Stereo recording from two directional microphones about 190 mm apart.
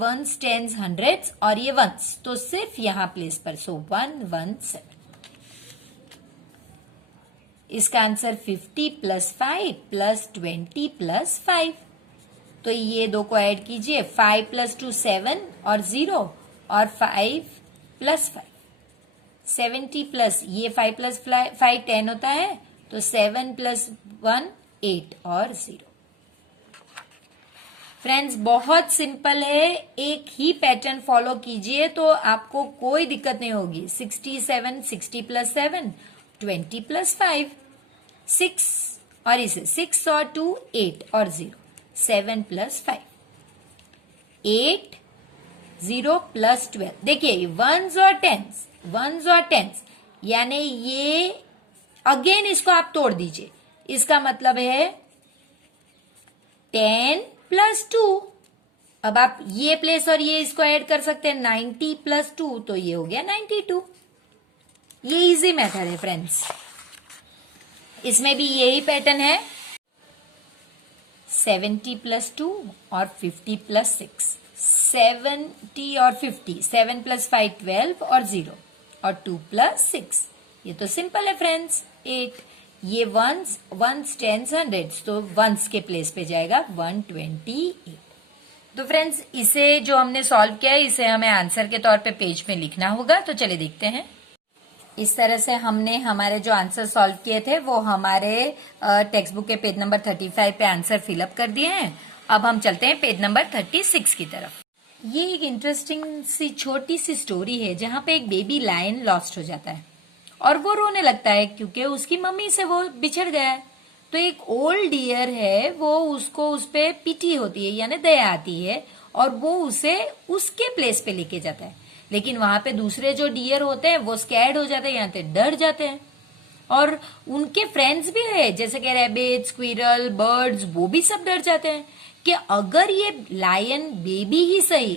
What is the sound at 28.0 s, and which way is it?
A woman's voice, 30° left (ahead or behind).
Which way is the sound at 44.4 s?
30° left (ahead or behind).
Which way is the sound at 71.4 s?
30° left (ahead or behind).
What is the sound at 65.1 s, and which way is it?
A woman's voice, 15° left (ahead or behind).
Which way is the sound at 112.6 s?
25° left (ahead or behind).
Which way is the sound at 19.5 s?
30° left (ahead or behind).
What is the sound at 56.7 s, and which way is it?
A woman's voice, 30° left (ahead or behind).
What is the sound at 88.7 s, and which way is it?
A woman's voice, 15° left (ahead or behind).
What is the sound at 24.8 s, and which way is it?
A woman's voice, 30° left (ahead or behind).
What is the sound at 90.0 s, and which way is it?
A woman's voice, 25° left (ahead or behind).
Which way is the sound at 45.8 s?
30° left (ahead or behind).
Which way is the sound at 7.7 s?
35° left (ahead or behind).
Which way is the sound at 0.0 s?
35° left (ahead or behind).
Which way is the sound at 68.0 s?
35° left (ahead or behind).